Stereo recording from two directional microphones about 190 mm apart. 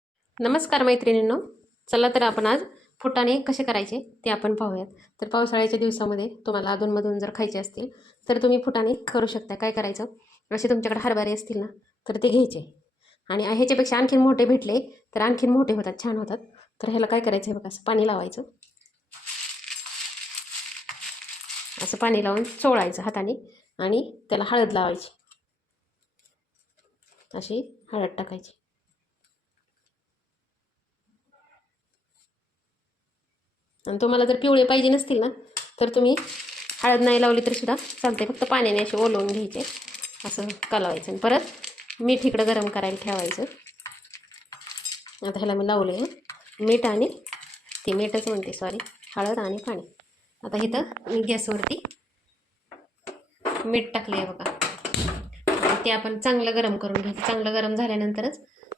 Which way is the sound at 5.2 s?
25° left (ahead or behind).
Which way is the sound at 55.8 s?
5° right (ahead or behind).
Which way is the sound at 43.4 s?
15° left (ahead or behind).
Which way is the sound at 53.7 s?
5° right (ahead or behind).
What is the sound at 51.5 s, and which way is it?
A woman's voice, 10° right (ahead or behind).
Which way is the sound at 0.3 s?
5° left (ahead or behind).